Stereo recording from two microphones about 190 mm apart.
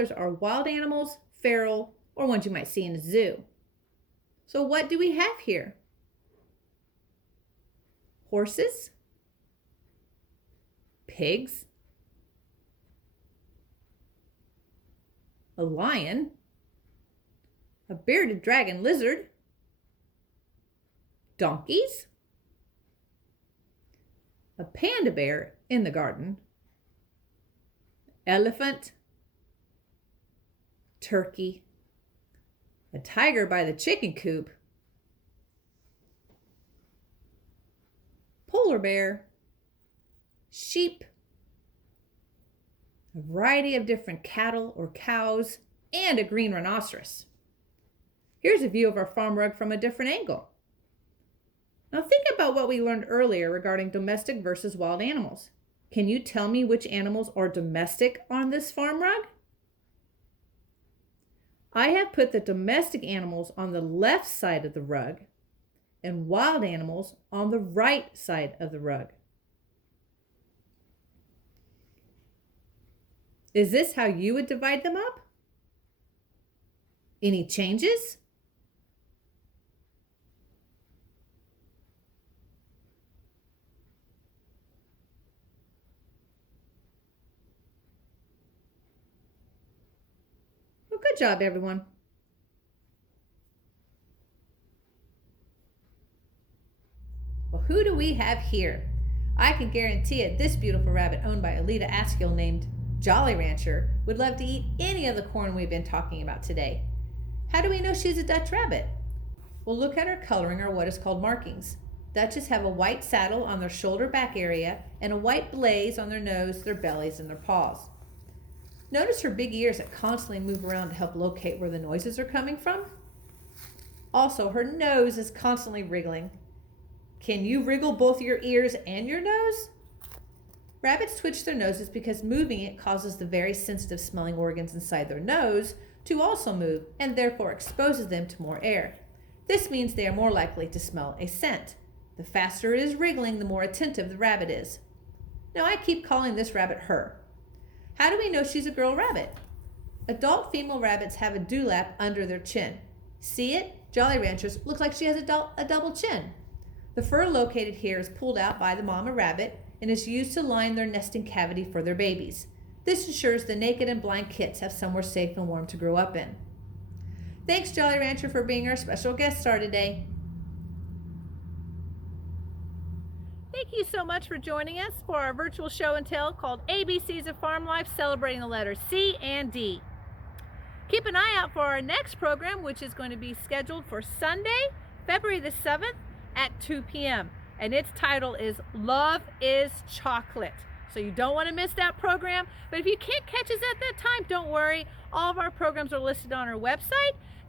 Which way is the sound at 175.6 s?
Centre (ahead or behind).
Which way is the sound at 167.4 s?
45° right (ahead or behind).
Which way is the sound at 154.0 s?
45° right (ahead or behind).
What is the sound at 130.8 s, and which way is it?
A woman's voice, 45° right (ahead or behind).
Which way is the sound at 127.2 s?
45° right (ahead or behind).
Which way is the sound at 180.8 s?
Centre (ahead or behind).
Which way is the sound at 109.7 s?
45° right (ahead or behind).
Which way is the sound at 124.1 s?
45° right (ahead or behind).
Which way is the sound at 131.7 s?
45° right (ahead or behind).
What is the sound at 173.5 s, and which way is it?
Speech, centre (ahead or behind).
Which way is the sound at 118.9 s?
45° right (ahead or behind).